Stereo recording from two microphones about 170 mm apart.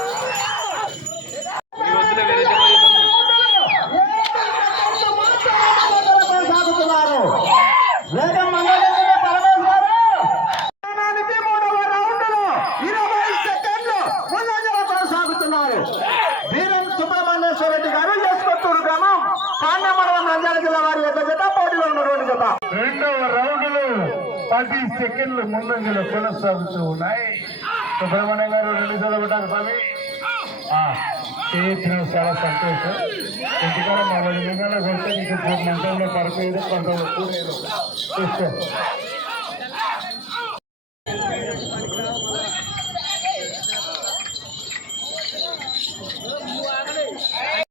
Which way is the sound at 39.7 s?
Centre (ahead or behind).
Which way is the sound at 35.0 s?
10° left (ahead or behind).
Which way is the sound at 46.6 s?
65° left (ahead or behind).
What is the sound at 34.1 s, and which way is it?
Speech, 50° right (ahead or behind).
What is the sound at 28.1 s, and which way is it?
A man's voice, 20° right (ahead or behind).